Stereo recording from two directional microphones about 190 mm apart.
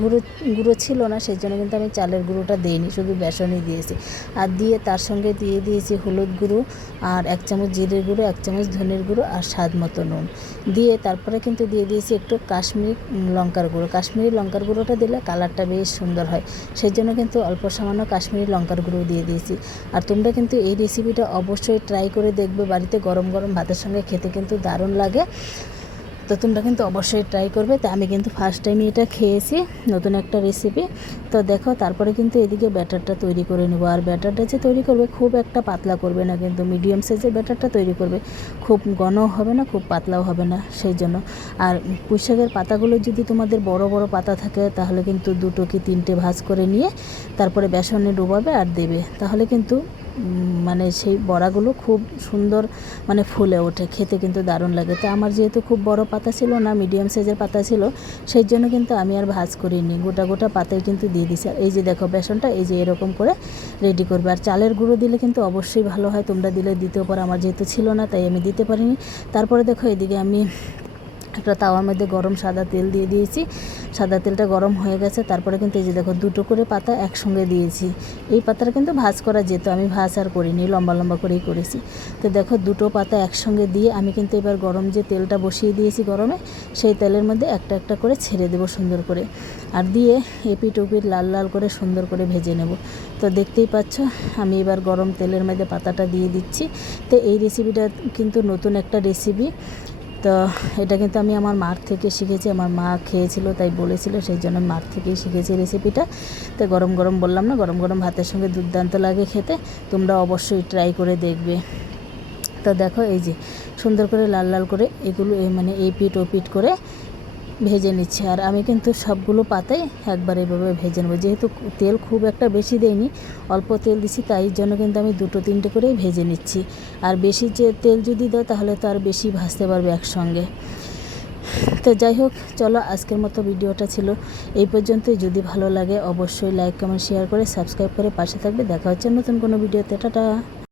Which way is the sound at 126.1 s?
55° left (ahead or behind).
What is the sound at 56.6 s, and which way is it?
Speech, 15° left (ahead or behind).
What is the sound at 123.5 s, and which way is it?
Speech, 25° left (ahead or behind).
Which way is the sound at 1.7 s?
20° left (ahead or behind).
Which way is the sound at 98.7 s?
20° left (ahead or behind).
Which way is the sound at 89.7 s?
20° left (ahead or behind).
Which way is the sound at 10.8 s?
20° left (ahead or behind).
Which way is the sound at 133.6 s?
30° left (ahead or behind).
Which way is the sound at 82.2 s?
25° left (ahead or behind).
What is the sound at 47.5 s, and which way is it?
Speech, 15° left (ahead or behind).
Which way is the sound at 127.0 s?
25° left (ahead or behind).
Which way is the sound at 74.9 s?
25° left (ahead or behind).